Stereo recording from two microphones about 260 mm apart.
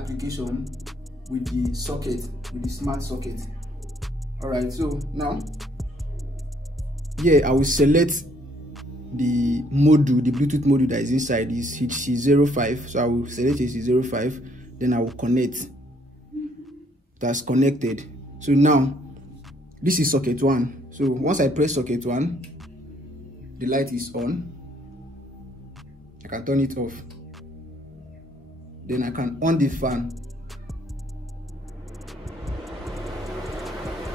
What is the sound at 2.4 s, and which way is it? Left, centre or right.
Music, centre.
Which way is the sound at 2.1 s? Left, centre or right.
Centre.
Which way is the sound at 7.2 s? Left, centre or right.
Right.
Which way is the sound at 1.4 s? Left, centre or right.
Centre.